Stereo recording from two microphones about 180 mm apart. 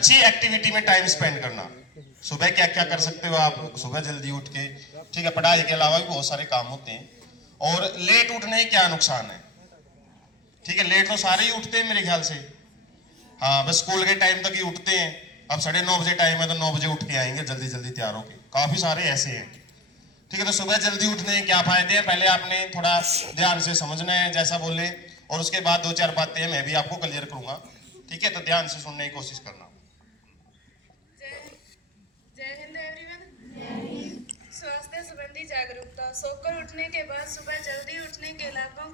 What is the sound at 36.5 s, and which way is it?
A woman's voice, 65° left (ahead or behind).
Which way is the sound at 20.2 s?
20° left (ahead or behind).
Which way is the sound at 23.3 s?
30° left (ahead or behind).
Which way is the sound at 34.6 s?
65° left (ahead or behind).